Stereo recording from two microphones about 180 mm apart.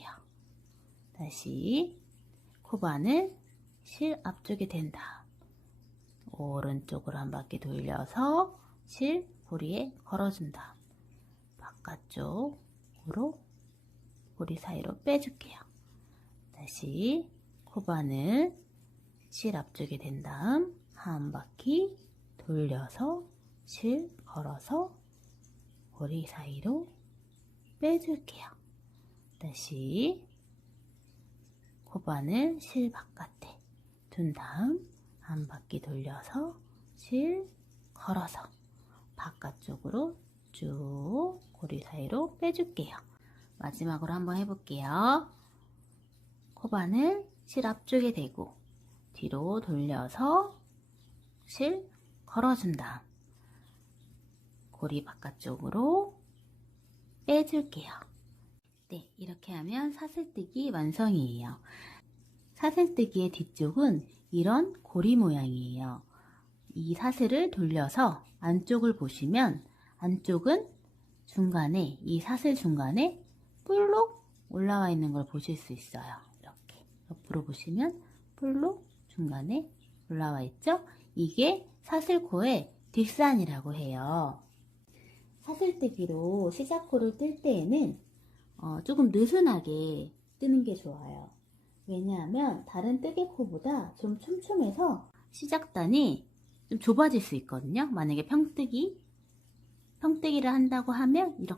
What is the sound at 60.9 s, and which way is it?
A woman's voice, centre (ahead or behind).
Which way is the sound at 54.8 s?
Centre (ahead or behind).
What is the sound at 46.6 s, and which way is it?
Speech, 5° right (ahead or behind).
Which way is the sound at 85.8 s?
30° left (ahead or behind).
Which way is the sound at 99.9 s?
Centre (ahead or behind).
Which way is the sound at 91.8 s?
30° left (ahead or behind).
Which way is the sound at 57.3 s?
Centre (ahead or behind).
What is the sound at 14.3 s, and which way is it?
Speech, centre (ahead or behind).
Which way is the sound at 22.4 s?
Centre (ahead or behind).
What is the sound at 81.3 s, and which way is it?
A woman's voice, 5° right (ahead or behind).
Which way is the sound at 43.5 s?
Centre (ahead or behind).